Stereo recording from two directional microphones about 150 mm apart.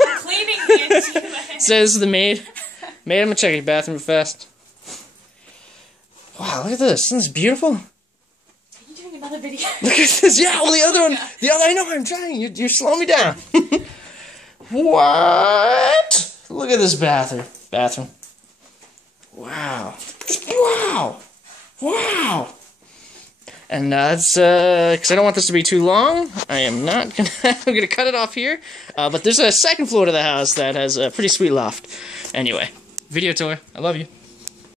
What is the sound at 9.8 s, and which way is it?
Speech, 5° left (ahead or behind).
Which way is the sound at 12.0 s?
25° left (ahead or behind).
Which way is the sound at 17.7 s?
5° left (ahead or behind).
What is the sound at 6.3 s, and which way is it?
Speech, 5° left (ahead or behind).